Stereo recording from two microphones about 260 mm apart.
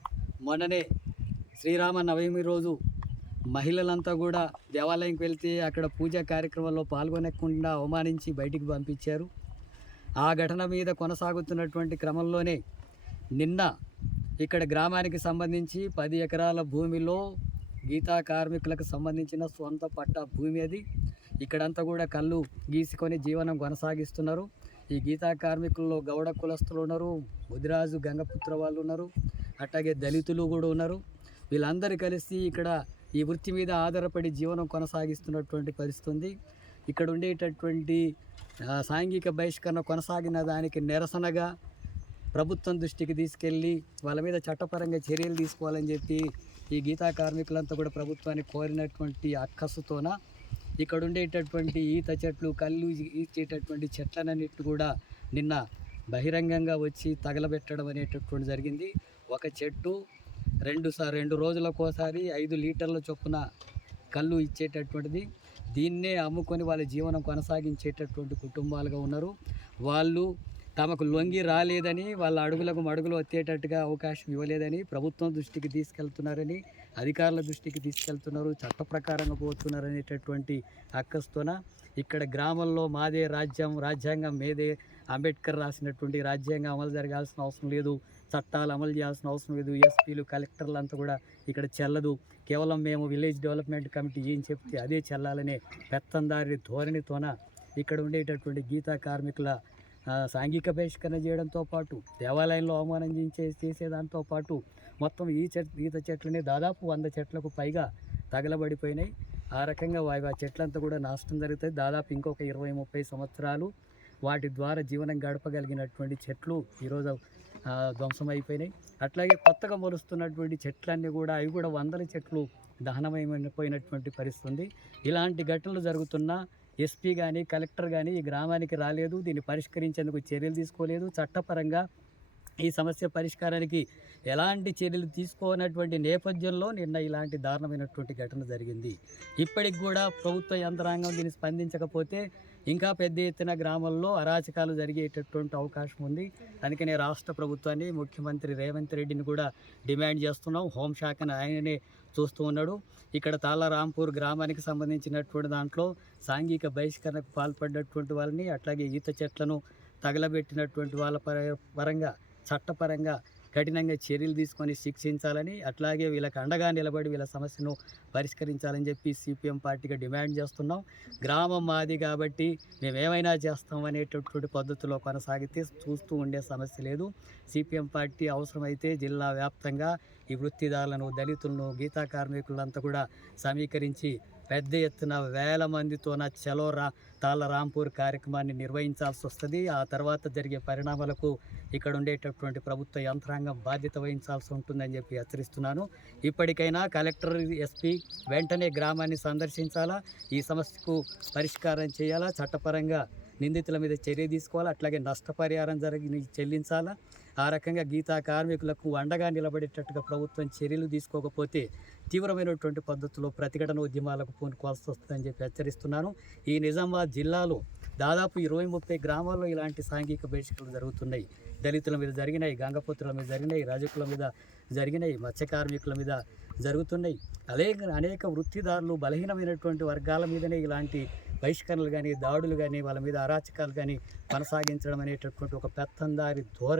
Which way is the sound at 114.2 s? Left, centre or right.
Centre.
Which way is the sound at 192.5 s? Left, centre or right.
Centre.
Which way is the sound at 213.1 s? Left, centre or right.
Centre.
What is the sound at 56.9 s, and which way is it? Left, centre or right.
A man's voice, centre.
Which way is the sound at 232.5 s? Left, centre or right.
Centre.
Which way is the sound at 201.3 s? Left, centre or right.
Centre.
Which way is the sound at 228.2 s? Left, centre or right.
Centre.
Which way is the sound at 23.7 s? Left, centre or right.
Centre.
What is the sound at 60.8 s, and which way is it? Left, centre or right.
A man's voice, centre.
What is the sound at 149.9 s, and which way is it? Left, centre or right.
Speech, centre.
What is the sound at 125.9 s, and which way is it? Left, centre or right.
Speech, centre.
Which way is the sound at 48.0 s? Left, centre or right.
Centre.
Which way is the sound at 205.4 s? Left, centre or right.
Centre.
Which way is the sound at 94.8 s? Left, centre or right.
Centre.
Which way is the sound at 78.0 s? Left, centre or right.
Centre.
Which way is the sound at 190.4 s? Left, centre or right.
Left.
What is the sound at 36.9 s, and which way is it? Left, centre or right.
Speech, centre.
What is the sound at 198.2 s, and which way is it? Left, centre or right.
Speech, centre.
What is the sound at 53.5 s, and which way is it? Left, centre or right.
A man's voice, centre.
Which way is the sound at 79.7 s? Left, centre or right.
Centre.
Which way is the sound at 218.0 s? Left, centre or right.
Centre.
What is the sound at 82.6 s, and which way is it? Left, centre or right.
Speech, centre.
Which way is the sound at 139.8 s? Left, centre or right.
Centre.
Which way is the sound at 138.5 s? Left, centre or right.
Left.